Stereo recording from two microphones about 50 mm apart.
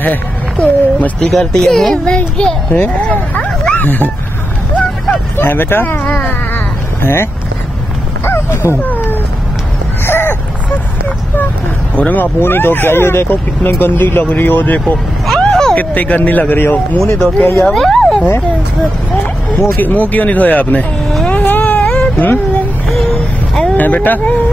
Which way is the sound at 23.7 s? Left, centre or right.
Left.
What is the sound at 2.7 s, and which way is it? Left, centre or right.
Speech, left.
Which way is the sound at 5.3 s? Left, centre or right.
Left.